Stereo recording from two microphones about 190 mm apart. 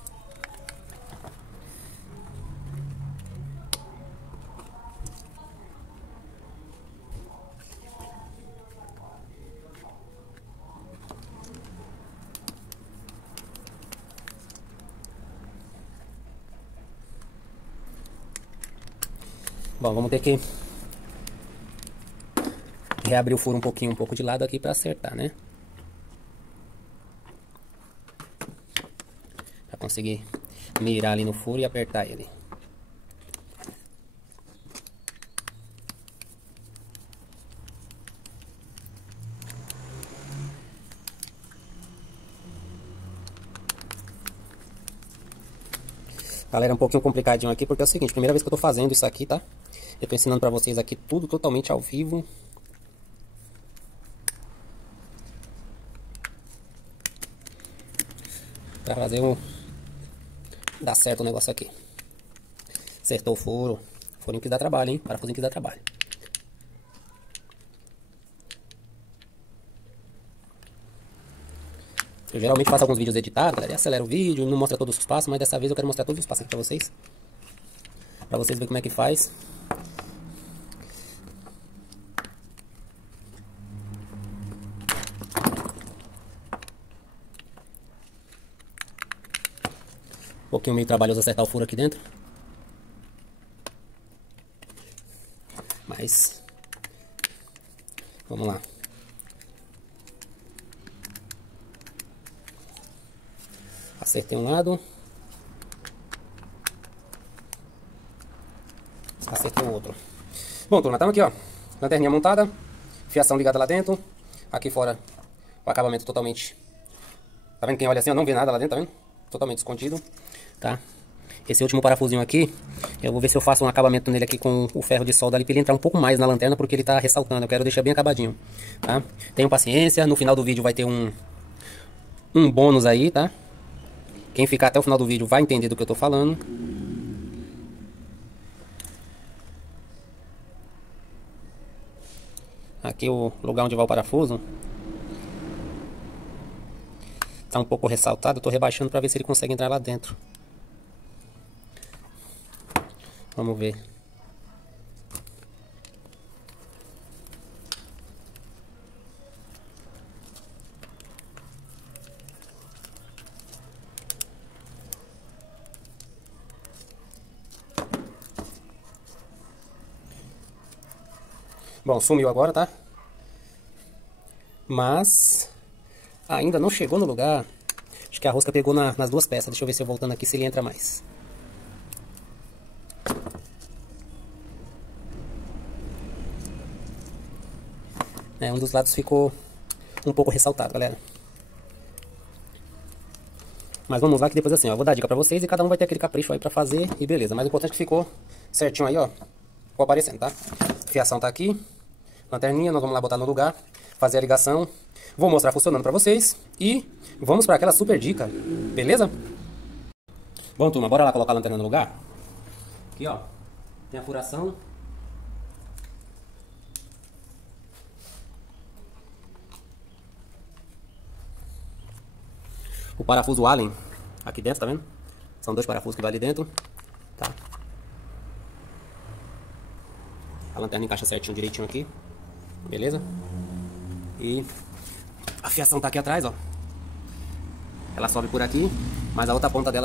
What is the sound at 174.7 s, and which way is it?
Speech, 5° left (ahead or behind).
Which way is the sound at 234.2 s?
15° left (ahead or behind).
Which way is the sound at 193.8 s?
15° left (ahead or behind).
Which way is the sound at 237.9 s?
5° left (ahead or behind).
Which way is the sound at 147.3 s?
Centre (ahead or behind).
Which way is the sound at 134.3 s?
Centre (ahead or behind).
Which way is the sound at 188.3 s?
15° left (ahead or behind).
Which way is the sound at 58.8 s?
30° left (ahead or behind).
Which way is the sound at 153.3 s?
5° left (ahead or behind).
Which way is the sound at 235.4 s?
5° right (ahead or behind).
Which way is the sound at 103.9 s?
20° left (ahead or behind).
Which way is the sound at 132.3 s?
Centre (ahead or behind).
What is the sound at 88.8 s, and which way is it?
Computer keyboard, 5° left (ahead or behind).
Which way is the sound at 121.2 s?
5° left (ahead or behind).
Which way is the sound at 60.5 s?
25° left (ahead or behind).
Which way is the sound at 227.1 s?
15° left (ahead or behind).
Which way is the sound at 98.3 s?
30° left (ahead or behind).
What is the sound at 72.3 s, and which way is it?
Speech, 25° left (ahead or behind).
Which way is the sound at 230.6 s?
20° left (ahead or behind).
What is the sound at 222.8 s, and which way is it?
Speech, 25° left (ahead or behind).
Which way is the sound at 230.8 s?
35° left (ahead or behind).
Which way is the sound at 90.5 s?
25° left (ahead or behind).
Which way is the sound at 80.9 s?
20° left (ahead or behind).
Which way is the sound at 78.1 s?
15° left (ahead or behind).